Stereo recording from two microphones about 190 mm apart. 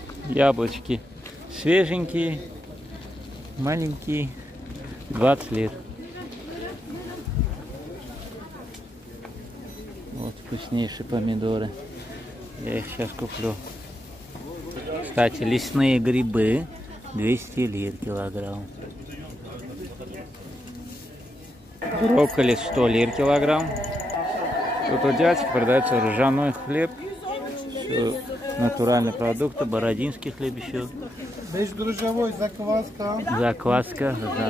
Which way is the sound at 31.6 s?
15° right (ahead or behind).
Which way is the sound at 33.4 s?
5° right (ahead or behind).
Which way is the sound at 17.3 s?
15° right (ahead or behind).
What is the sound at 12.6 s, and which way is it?
Speech, 10° right (ahead or behind).